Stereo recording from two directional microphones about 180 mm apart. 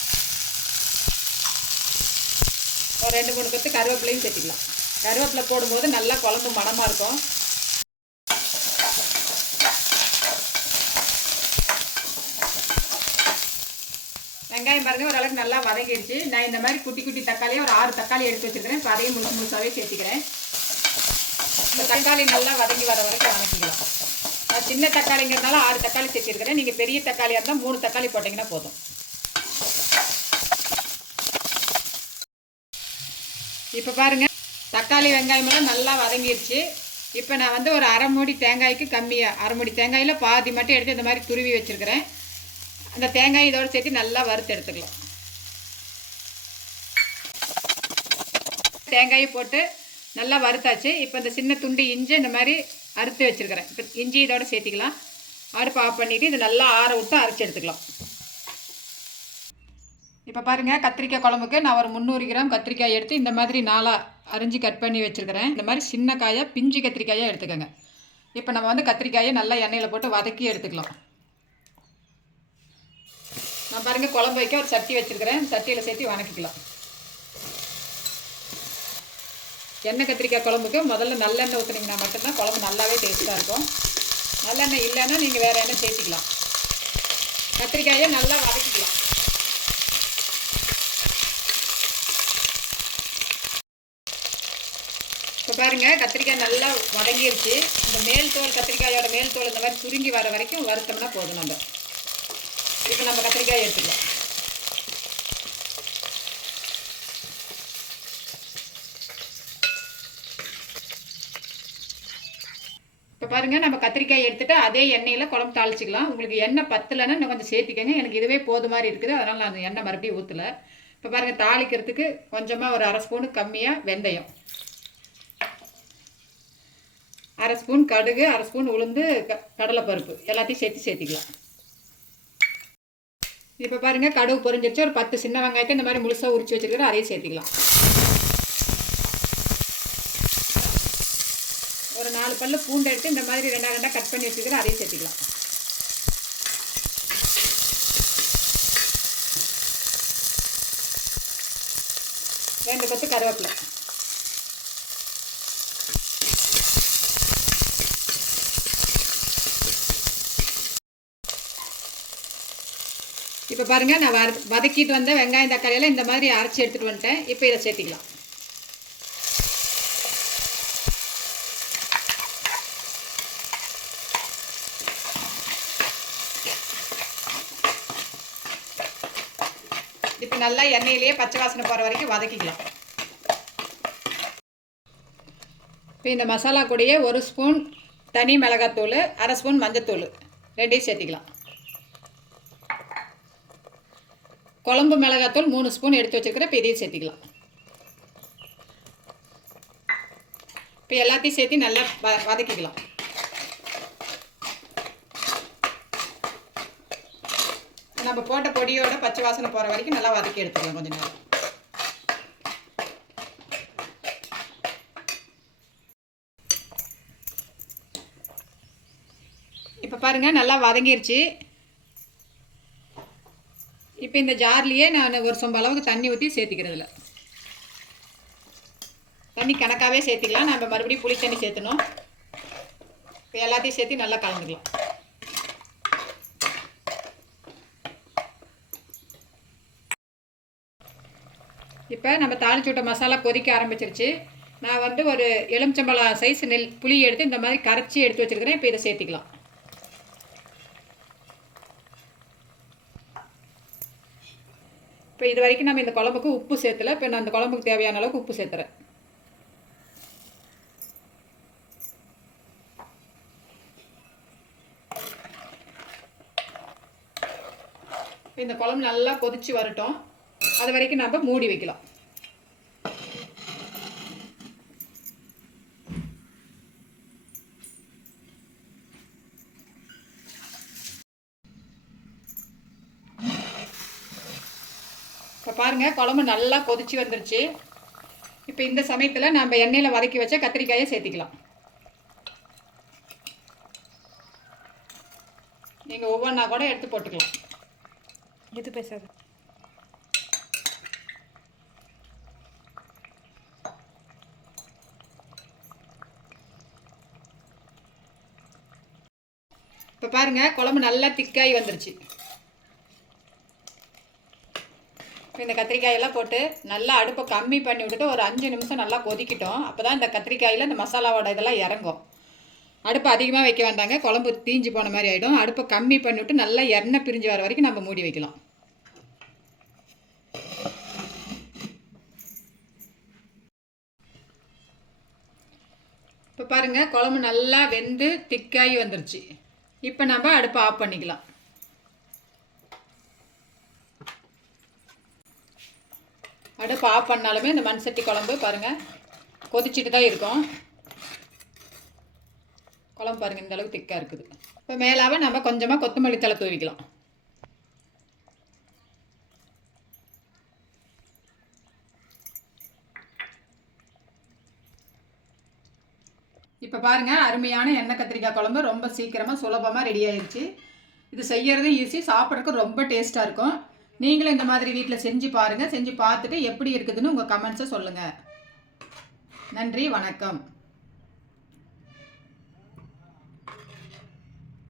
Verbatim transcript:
ஒரு ரெண்டு மூணு கொத்து கருவேப்பிலையும் சேர்த்துக்கலாம். கருவேப்பிலை போடும்போது நல்லா குழம்பு மணமாக இருக்கும். வெங்காயம் பாருங்கள் ஓரளவுக்கு நல்லா வதங்கிடுச்சு. நான் இந்த மாதிரி குட்டி குட்டி தக்காளியாக ஒரு ஆறு தக்காளி எடுத்து வச்சுருக்கிறேன். இப்போ அதையும் முழுசு முழுசாகவே சேர்த்துக்கிறேன். இந்த தக்காளி நல்லா வதங்கி வர வரைக்கும் வதக்கிக்கலாம். நான் சின்ன தக்காளிங்கிறதுனால ஆறு தக்காளி சேர்த்துருக்கிறேன். நீங்கள் பெரிய தக்காளியாக இருந்தால் மூணு தக்காளி போட்டிங்கன்னா போதும். இப்போ பாருங்கள் தக்காளி வெங்காயமெல்லாம் நல்லா வதங்கிடுச்சு. இப்போ நான் வந்து ஒரு அரை மூடி தேங்காய்க்கு கம்மியாக அரை மூடி தேங்காயில் பாதி மட்டும் எடுத்து இந்த மாதிரி துருவி வச்சுருக்கிறேன். அந்த தேங்காய் இதோடு சேர்த்து நல்லா வறுத்து எடுத்துக்கலாம். தேங்காயை போட்டு நல்லா வறுத்தாச்சு. இப்போ இந்த சின்ன துண்டு இஞ்சி இந்த மாதிரி அறுத்து வச்சுருக்கிறேன். இப்போ இஞ்சி இதோட சேர்த்திக்கலாம். அடுப்பு ஆஃப் பண்ணிவிட்டு இது நல்லா ஆற விட்டு அரைச்சி எடுத்துக்கலாம். இப்போ பாருங்கள் கத்திரிக்காய் குழம்புக்கு நான் ஒரு முந்நூறு கிராம் கத்திரிக்காய் எடுத்து இந்த மாதிரி நாளாக அரிஞ்சு கட் பண்ணி வச்சுருக்கிறேன். இந்த மாதிரி சின்ன காயாக பிஞ்சு கத்திரிக்காயாக எடுத்துக்கோங்க. இப்போ நம்ம வந்து கத்திரிக்காயை நல்லா எண்ணெயில் போட்டு வதக்கி எடுத்துக்கலாம். நான் பாருங்கள் குழம்பு வைக்க ஒரு சட்டி வச்சுருக்கிறேன். சட்டியில் சேர்த்து வதக்கிக்கலாம். எண்ணெய் கத்திரிக்காய் குழம்புக்கு முதல்ல நல்லெண்ணெய் ஊற்றுனீங்கன்னா மட்டும்தான் குழம்பு நல்லாவே டேஸ்ட்டாக இருக்கும். நல்லெண்ணெய் இல்லைன்னா நீங்கள் வேறு எண்ணெய் சேர்த்திக்கலாம். கத்திரிக்காயை நல்லா வதக்கிக்கலாம். இப்போ பாருங்கள் கத்திரிக்காய் நல்லா வதங்கிருச்சு. இந்த மேல் தோல் கத்திரிக்காயோட மேல் தோல் இந்த மாதிரி சுருங்கி வர வரைக்கும் வறுத்தோம்னா போதும். நம்ம இப்போ நம்ம கத்திரிக்காய் எடுத்துக்கலாம். இப்போ பாருங்கள் நம்ம கத்திரிக்காய் எடுத்துகிட்டு அதே எண்ணெயில் குழம்பு தாளிச்சிக்கலாம். உங்களுக்கு எண்ணெய் பத்தலைன்னா இன்னும் கொஞ்சம் சேர்த்திக்கங்க. எனக்கு இதுவே போது மாதிரி இருக்குது, அதனால் நான் எண்ணெய் மறுபடியும் ஊற்றலை. இப்போ பாருங்கள் தாளிக்கிறதுக்கு கொஞ்சமாக ஒரு அரை ஸ்பூனு கம்மியாக வெந்தயம், அரை ஸ்பூன் கடுகு, அரை ஸ்பூன் உளுந்து, க கடலைப்பருப்பு எல்லாத்தையும் சேர்த்து சேர்த்திக்கலாம். இப்போ பாருங்கள் கடுகு பொரிஞ்சிருச்சு. ஒரு பத்து சின்ன வெங்காயத்தை இந்த மாதிரி முழுசாக உரிச்சு வச்சுருக்கிறேன். அதையும் சேர்த்திக்கலாம். ஒரு நாலு பல்லு பூண்டு எடுத்து இந்த மாதிரி ரெண்டா ரெண்டாக கட் பண்ணி வச்சுக்கிறேன். அதையும் சேர்த்திக்கலாம். ரெண்டு கொத்து கருவேப்பிலை, இப்போ பாருங்கள் நான் வ வதக்கிட்டு வந்த வெங்காயம் தக்காளியெல்லாம் இந்த மாதிரி அரைச்சி எடுத்துகிட்டு வந்துட்டேன். இப்போ இதை சேர்த்திக்கலாம். இப்போ நல்லா எண்ணெயிலேயே பச்சை வாசனை போகிற வரைக்கும் வதக்கிக்கலாம். இப்போ இந்த மசாலா கூடயே ஒரு ஸ்பூன் தனி மிளகாத்தூள், அரை ஸ்பூன் மஞ்சத்தூள் ரெண்டையும் சேர்த்திக்கலாம். குழம்பு மிளகாத்தூள் மூணு ஸ்பூன் எடுத்து வச்சுருக்கிற இப்போ இதையும் சேர்த்திக்கலாம். இப்போ எல்லாத்தையும் சேர்த்து நல்லா வ வதக்கிக்கலாம். நம்ம போட்ட பொடியோட பச்சை வாசனை போகிற வரைக்கும் நல்லா வதக்கி எடுத்துக்கலாம் கொஞ்சம் நேரம். இப்போ பாருங்கள் நல்லா வதங்கிருச்சு. இப்போ இந்த ஜார்லேயே நான் ஒரு சொம்ப அளவுக்கு தண்ணி ஊற்றி சேர்த்திக்கிறதுல தண்ணி கணக்காகவே சேர்த்திக்கலாம். நம்ம மறுபடியும் புளி தண்ணி சேர்த்தணும். இப்போ எல்லாத்தையும் சேர்த்து நல்லா கலந்துக்கலாம். இப்போ நம்ம தாளிச்சு விட்ட மசாலா கொதிக்க ஆரம்பிச்சிருச்சு. நான் வந்து ஒரு எலுமிச்சம்பழம் சைஸ் நெல் புளி எடுத்து இந்த மாதிரி கரைச்சி எடுத்து வச்சுருக்கிறேன். இப்போ இதை சேர்த்திக்கலாம். இப்போ இது வரைக்கும் நம்ம இந்த குழம்புக்கு உப்பு சேர்த்துல. இப்போ நான் அந்த குழம்புக்கு தேவையான அளவுக்கு உப்பு சேர்த்துறேன். இந்த குழம்பு நல்லா கொதிச்சு வரட்டும். அது வரைக்கும் நம்ம மூடி வைக்கலாம். இப்போ பாருங்கள் குழம்பு நல்லா கொதிச்சு வந்துருச்சு. இப்போ இந்த சமயத்தில் நம்ம எண்ணெயில் வதக்கி வச்ச கத்திரிக்காயை சேர்த்திக்கலாம். நீங்கள் ஒவ்வொன்றா கூட எடுத்து போட்டுக்கலாம். எது பேசாது. இப்போ பாருங்கள் குழம்பு நல்லா திக்காகி வந்துருச்சு. இந்த கத்திரிக்காயெல்லாம் போட்டு நல்லா அடுப்பை கம்மி பண்ணி விட்டுட்டு ஒரு அஞ்சு நிமிஷம் நல்லா கொதிக்கிட்டோம். அப்போ தான் இந்த கத்திரிக்காயில் இந்த மசாலாவோட இதெல்லாம் இறங்கும். அடுப்பை அதிகமாக வைக்க வேண்டாங்க, குழம்பு தீஞ்சு போன மாதிரி ஆகிடும். அடுப்பை கம்மி பண்ணிவிட்டு நல்லா எண்ணெய் பிரிஞ்சு வர வரைக்கும் நம்ம மூடி வைக்கலாம். இப்போ பாருங்கள் குழம்பு நல்லா வெந்து திக்காகி வந்துருச்சு. இப்போ நம்ம அடுப்பை ஆஃப் பண்ணிக்கலாம். அடுப்பு ஆஃப் பண்ணாலுமே இந்த மண் சட்டி குழம்பு பாருங்கள் கொதிச்சுட்டு தான் இருக்கும். குழம்பு பாருங்கள் இந்த அளவுக்கு திக்காக இருக்குது. இப்போ மேலாக நம்ம கொஞ்சமாக கொத்தமல்லி தழை தூவிக்கலாம். இப்போ பாருங்கள் அருமையான எண்ணெய் கத்திரிக்காய் குழம்பு ரொம்ப சீக்கிரமாக சுலபமாக ரெடி ஆயிடுச்சு. இது செய்கிறது ஈஸி, சாப்பிட்றதுக்கு ரொம்ப டேஸ்ட்டாக இருக்கும். நீங்களும் இந்த மாதிரி வீட்டில் செஞ்சு பாருங்கள். செஞ்சு பார்த்துட்டு எப்படி இருக்குதுன்னு உங்கள் கமெண்ட்ஸை சொல்லுங்கள். நன்றி, வணக்கம்.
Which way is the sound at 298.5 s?
5° left (ahead or behind).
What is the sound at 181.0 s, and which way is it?
Speech, 60° left (ahead or behind).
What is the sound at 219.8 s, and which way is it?
A woman's voice, 30° left (ahead or behind).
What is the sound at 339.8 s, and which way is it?
Speech, 45° left (ahead or behind).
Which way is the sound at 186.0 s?
45° left (ahead or behind).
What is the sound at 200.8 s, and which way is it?
Speech, 50° left (ahead or behind).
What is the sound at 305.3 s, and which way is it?
Pour, 15° left (ahead or behind).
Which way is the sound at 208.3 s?
65° left (ahead or behind).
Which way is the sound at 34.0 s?
50° left (ahead or behind).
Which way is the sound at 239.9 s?
40° left (ahead or behind).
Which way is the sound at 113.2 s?
60° left (ahead or behind).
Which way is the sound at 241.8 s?
45° left (ahead or behind).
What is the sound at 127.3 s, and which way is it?
A woman's voice, 50° left (ahead or behind).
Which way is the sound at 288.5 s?
55° left (ahead or behind).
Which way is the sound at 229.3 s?
45° left (ahead or behind).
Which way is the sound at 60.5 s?
40° left (ahead or behind).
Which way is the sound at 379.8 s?
40° right (ahead or behind).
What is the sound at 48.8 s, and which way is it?
A woman's voice, 50° left (ahead or behind).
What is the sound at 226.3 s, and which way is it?
Speech, 60° left (ahead or behind).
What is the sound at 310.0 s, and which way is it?
A woman's voice, 65° left (ahead or behind).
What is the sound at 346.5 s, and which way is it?
Speech, 40° left (ahead or behind).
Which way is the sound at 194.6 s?
45° left (ahead or behind).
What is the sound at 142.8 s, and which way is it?
Speech, 35° left (ahead or behind).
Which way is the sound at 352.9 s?
45° left (ahead or behind).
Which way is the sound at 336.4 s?
45° left (ahead or behind).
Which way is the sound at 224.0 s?
45° left (ahead or behind).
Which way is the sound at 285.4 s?
45° left (ahead or behind).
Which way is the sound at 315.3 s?
45° left (ahead or behind).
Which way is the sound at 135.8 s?
45° left (ahead or behind).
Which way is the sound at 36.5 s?
60° left (ahead or behind).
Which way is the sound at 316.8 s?
45° left (ahead or behind).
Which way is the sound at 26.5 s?
45° left (ahead or behind).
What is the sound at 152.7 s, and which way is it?
Speech, 35° left (ahead or behind).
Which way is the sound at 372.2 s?
35° right (ahead or behind).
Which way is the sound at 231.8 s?
15° left (ahead or behind).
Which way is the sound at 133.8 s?
50° left (ahead or behind).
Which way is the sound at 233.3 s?
45° left (ahead or behind).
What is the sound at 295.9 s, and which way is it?
Speech, 50° left (ahead or behind).